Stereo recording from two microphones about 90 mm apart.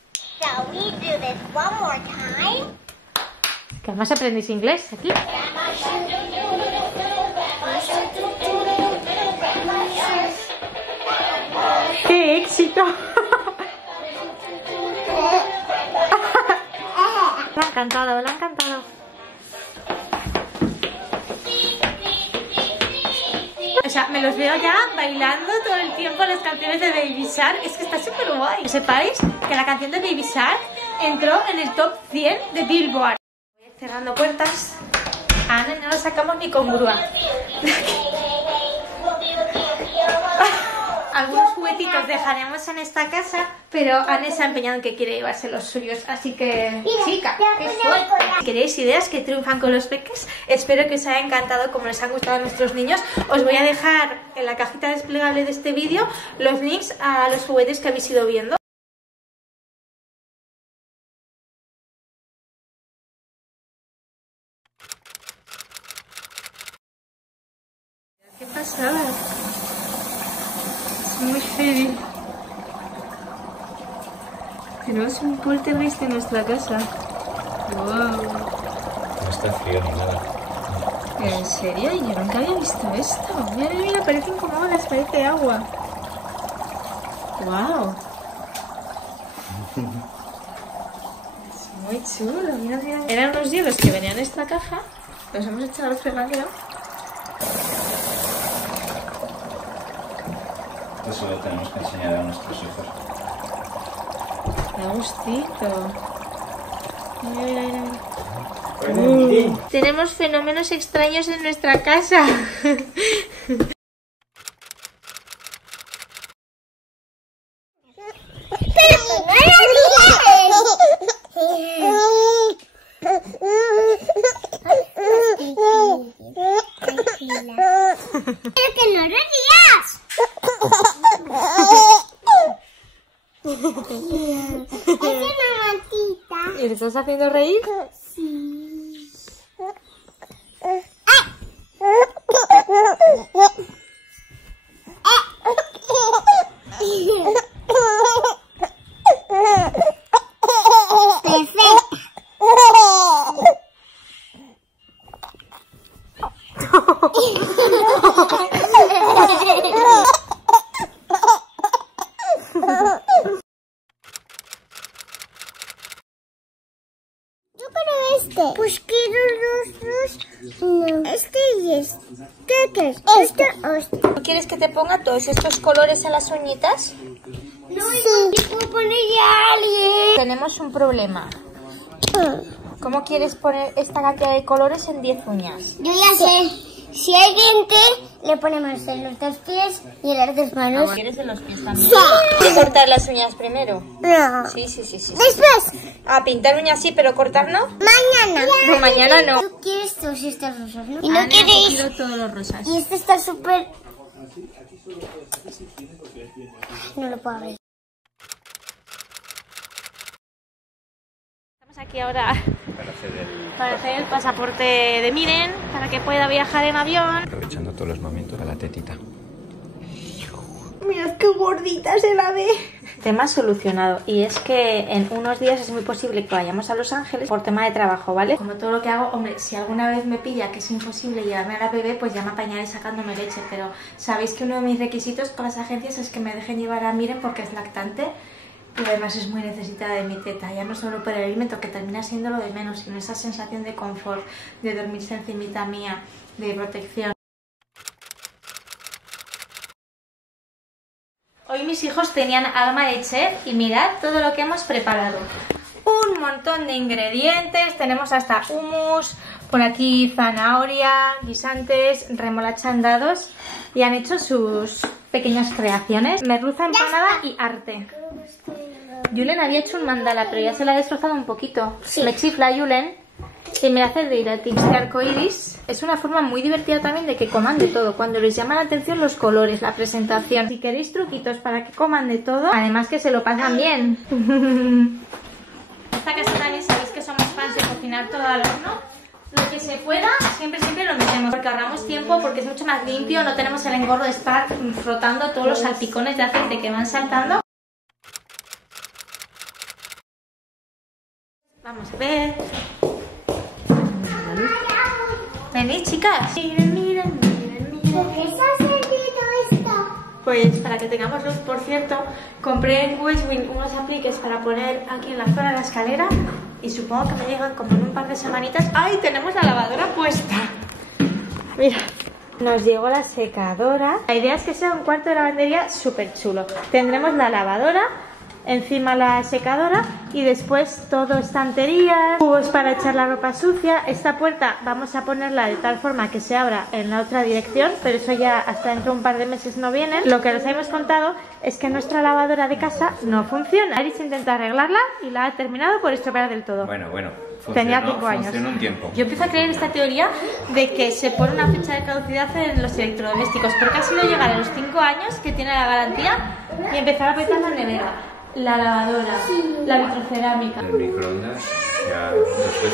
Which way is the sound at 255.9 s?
20° left (ahead or behind).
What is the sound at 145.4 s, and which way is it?
Laughter, 15° left (ahead or behind).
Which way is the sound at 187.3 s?
75° right (ahead or behind).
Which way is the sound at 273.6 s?
20° right (ahead or behind).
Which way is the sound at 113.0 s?
5° right (ahead or behind).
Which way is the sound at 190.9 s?
20° right (ahead or behind).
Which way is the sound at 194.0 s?
Centre (ahead or behind).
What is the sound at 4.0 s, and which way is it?
A woman's voice, 15° right (ahead or behind).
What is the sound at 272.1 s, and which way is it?
Speech, 20° right (ahead or behind).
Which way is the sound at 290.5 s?
20° right (ahead or behind).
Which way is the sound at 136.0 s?
25° right (ahead or behind).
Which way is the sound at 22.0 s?
20° right (ahead or behind).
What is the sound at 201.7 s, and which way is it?
A woman's voice, 20° right (ahead or behind).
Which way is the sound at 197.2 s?
25° right (ahead or behind).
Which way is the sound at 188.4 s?
30° right (ahead or behind).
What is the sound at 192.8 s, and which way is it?
A woman's voice, 25° right (ahead or behind).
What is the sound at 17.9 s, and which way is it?
A woman's voice, 20° right (ahead or behind).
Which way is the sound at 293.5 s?
20° left (ahead or behind).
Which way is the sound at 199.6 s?
Centre (ahead or behind).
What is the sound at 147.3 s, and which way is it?
Baby laughter, 10° right (ahead or behind).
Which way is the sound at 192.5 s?
35° right (ahead or behind).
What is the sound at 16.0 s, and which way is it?
Chuckle, 20° right (ahead or behind).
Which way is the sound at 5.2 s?
20° left (ahead or behind).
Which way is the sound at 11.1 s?
20° left (ahead or behind).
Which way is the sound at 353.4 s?
15° right (ahead or behind).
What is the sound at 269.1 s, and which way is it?
A woman's voice, 25° right (ahead or behind).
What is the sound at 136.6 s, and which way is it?
A woman's voice, 90° left.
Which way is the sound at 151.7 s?
15° right (ahead or behind).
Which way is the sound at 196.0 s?
20° right (ahead or behind).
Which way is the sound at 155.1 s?
5° right (ahead or behind).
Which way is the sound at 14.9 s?
20° left (ahead or behind).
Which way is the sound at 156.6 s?
25° left (ahead or behind).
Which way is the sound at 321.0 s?
20° left (ahead or behind).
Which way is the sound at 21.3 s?
20° right (ahead or behind).